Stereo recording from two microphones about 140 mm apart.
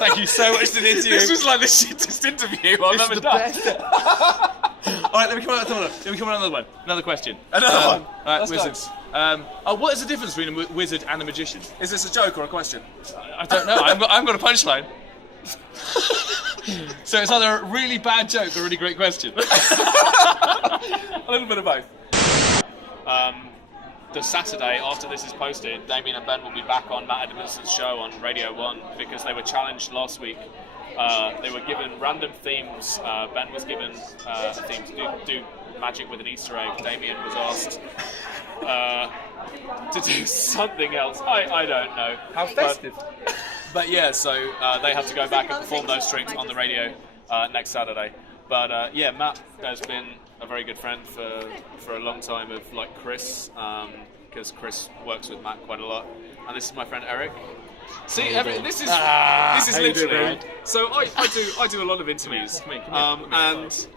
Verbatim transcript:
Thank you so much to the interview. This was like the shittest interview I've this ever done. Best. All right, let me come on another one. Let me come on another one. Another question. Another um, one. All right, Let's wizards. Um, oh, what is the difference between a wizard and a magician? Is this a joke or a question? I, I don't know. I've got, I've got a punchline. So it's either a really bad joke or a really great question. A little bit of both. Um, the Saturday after this is posted, Damien and Ben will be back on Matt Edmondson's show on Radio one because they were challenged last week. Uh, they were given random themes. Uh, Ben was given uh, a theme to do, do magic with an Easter egg. Damien was asked uh, to do something else. I, I don't know. How festive. But, but yeah, so uh, they have to go back and perform those tricks on the radio uh, next Saturday. But uh, yeah, Matt has been a very good friend for for a long time of like Chris, because um, Chris works with Matt quite a lot. And this is my friend Eric. See, every, this is ah, this is literally. Doing, so I, I do I do a lot of interviews, come here, come here, um, come here, and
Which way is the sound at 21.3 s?
20° left (ahead or behind).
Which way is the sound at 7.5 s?
15° left (ahead or behind).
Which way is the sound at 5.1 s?
20° right (ahead or behind).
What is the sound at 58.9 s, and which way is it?
Speech, 25° right (ahead or behind).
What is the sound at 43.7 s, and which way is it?
A man's voice, 20° left (ahead or behind).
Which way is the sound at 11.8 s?
20° left (ahead or behind).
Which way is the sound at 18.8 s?
Centre (ahead or behind).